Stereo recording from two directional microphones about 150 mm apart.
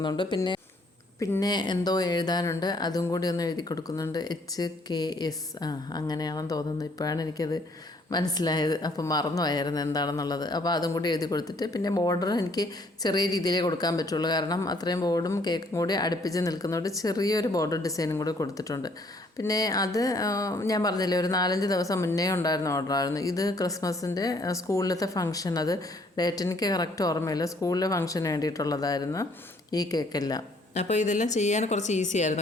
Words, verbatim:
ുണ്ട് പിന്നെ പിന്നെ എന്തോ എഴുതാനുണ്ട്, അതും കൂടി ഒന്ന് എഴുതി കൊടുക്കുന്നുണ്ട്. എച്ച് കെ എസ് ആ അങ്ങനെയാണെന്ന് തോന്നുന്നു. ഇപ്പോഴാണ് എനിക്കത് മനസ്സിലായത്. അപ്പോൾ മറന്നുപോയായിരുന്നു എന്താണെന്നുള്ളത്. അപ്പോൾ അതും കൂടി എഴുതി കൊടുത്തിട്ട് പിന്നെ ബോർഡർ എനിക്ക് ചെറിയ രീതിയിലേ കൊടുക്കാൻ പറ്റുള്ളൂ. കാരണം അത്രയും ബോർഡും കേക്കും കൂടി അടുപ്പിച്ച് നിൽക്കുന്നതുകൊണ്ട് ചെറിയൊരു ബോർഡർ ഡിസൈനും കൂടി കൊടുത്തിട്ടുണ്ട്. പിന്നെ അത് ഞാൻ പറഞ്ഞില്ലേ ഒരു നാലഞ്ച് ദിവസം മുന്നേ ഉണ്ടായിരുന്ന ഓർഡറായിരുന്നു. ഇത് ക്രിസ്മസിൻ്റെ സ്കൂളിലത്തെ ഫംഗ്ഷൻ, അത് ഡേറ്റ് എനിക്ക് കറക്റ്റ് ഓർമ്മയില്ല, സ്കൂളിലെ ഫംഗ്ഷന് വേണ്ടിയിട്ടുള്ളതായിരുന്നു ഈ കേക്കെല്ലാം. അപ്പോൾ ഇതെല്ലാം ചെയ്യാൻ കുറച്ച് ഈസി ആയിരുന്നു.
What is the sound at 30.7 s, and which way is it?
A woman's voice, 50° left (ahead or behind).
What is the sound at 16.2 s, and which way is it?
Speech, 25° left (ahead or behind).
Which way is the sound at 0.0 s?
30° left (ahead or behind).